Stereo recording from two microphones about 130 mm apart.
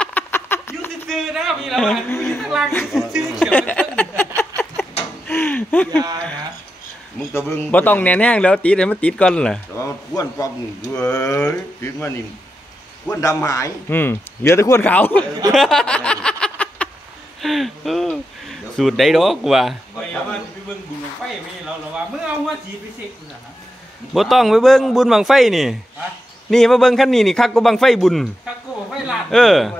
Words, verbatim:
ยูซื่อๆนะมีแล้วยูอยู่ข้างล่างซื่อๆเขียวยานะมึงตะบึงบ่ต้องแน่นแห้งแล้วติดให้มันติดก่อนล่ะแต่ว่าขวนปอบเว้ยติดมานี่ขวนดำหายอืมเหลือแต่ขวนขาวสูตรได้ดอกว่าบ่ต้องไปเบิ่งบุญบังไฟนี่นี่มาเบิ่งคันนี้นี่คักก็บังไฟบุญเออ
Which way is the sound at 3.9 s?
10° left (ahead or behind).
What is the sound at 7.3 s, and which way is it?
Speech, 15° left (ahead or behind).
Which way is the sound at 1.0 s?
Centre (ahead or behind).